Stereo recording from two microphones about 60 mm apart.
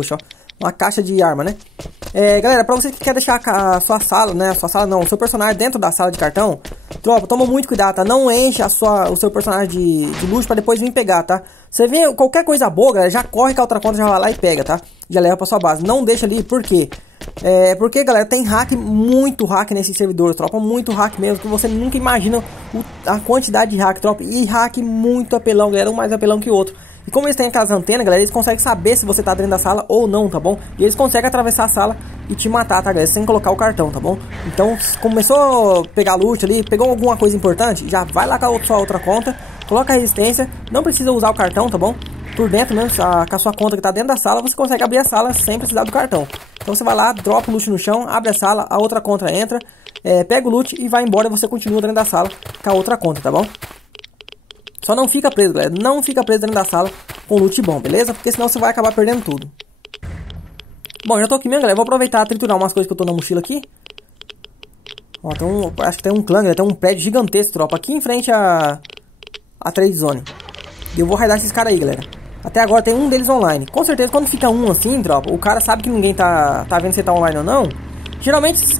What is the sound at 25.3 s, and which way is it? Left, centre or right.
Speech, left.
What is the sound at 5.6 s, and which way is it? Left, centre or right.
Speech, left.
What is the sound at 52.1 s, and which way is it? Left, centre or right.
Speech, left.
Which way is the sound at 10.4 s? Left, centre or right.
Left.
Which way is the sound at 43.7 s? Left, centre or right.
Left.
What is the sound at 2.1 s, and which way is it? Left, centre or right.
Speech, left.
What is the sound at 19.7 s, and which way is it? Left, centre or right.
A woman's voice, left.